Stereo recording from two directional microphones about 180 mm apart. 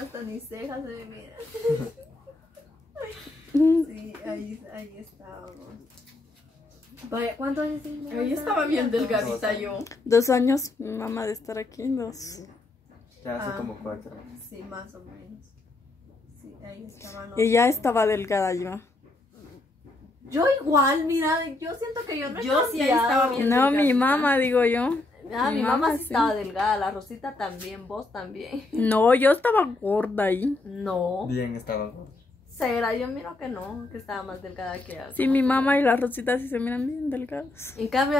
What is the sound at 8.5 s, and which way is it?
A woman's voice, centre (ahead or behind).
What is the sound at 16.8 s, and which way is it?
A woman's voice, 15° left (ahead or behind).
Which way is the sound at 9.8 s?
15° left (ahead or behind).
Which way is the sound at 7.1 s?
15° right (ahead or behind).